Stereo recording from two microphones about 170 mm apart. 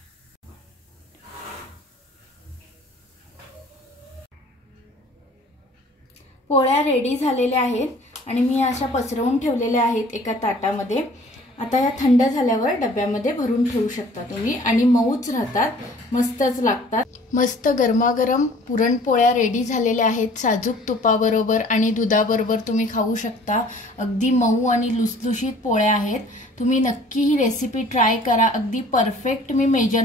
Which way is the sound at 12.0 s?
50° left (ahead or behind).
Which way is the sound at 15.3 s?
50° left (ahead or behind).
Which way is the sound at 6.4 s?
35° left (ahead or behind).